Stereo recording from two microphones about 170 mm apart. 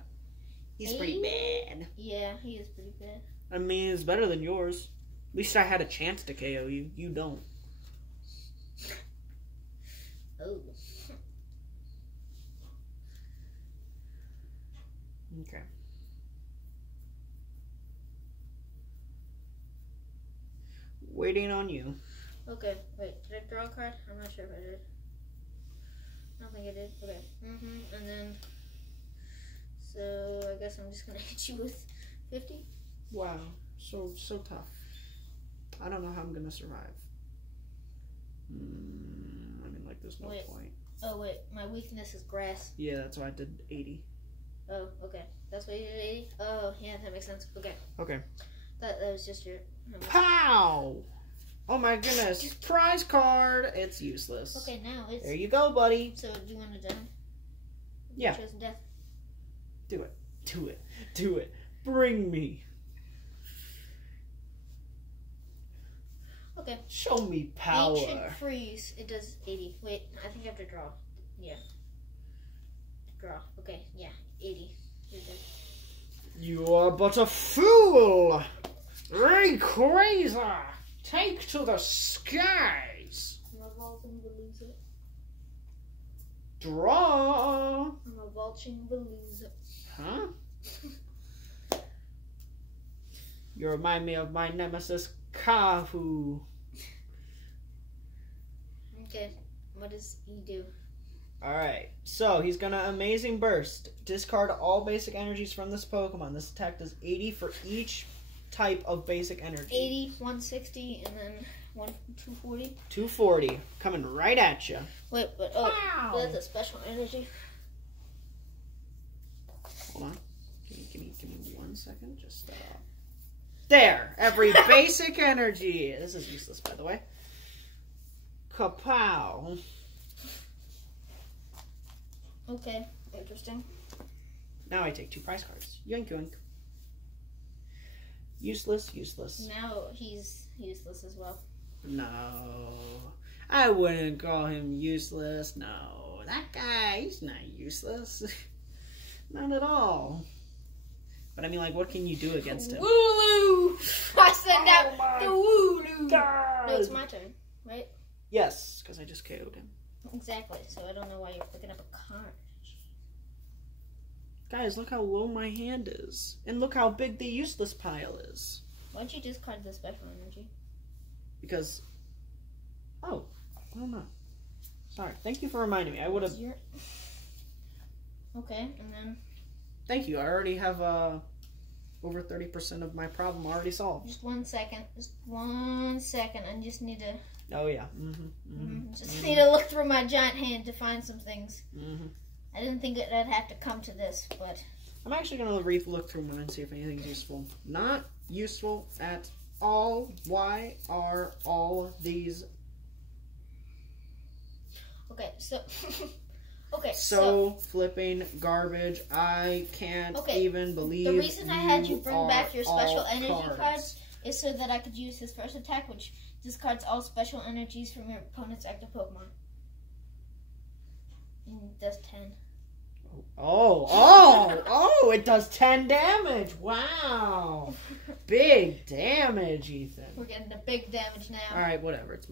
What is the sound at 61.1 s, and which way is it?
Speech, 45° right (ahead or behind).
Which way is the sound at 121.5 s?
55° right (ahead or behind).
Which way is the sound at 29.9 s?
60° left (ahead or behind).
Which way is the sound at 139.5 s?
40° left (ahead or behind).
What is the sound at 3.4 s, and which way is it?
Speech, 55° right (ahead or behind).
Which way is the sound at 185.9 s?
45° left (ahead or behind).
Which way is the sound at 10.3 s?
60° left (ahead or behind).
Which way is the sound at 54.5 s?
45° left (ahead or behind).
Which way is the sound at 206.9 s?
65° right (ahead or behind).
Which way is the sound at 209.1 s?
65° right (ahead or behind).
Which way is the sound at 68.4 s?
45° left (ahead or behind).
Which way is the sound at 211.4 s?
40° left (ahead or behind).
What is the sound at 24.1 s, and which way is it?
A woman's voice, 50° left (ahead or behind).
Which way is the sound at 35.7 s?
60° right (ahead or behind).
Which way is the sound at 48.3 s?
50° left (ahead or behind).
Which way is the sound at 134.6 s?
50° right (ahead or behind).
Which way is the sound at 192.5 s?
40° left (ahead or behind).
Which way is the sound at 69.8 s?
55° left (ahead or behind).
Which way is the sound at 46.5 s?
45° left (ahead or behind).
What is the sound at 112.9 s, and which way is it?
Speech, 40° right (ahead or behind).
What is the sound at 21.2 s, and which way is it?
Speech, 60° right (ahead or behind).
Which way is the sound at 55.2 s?
45° right (ahead or behind).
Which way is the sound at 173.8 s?
35° right (ahead or behind).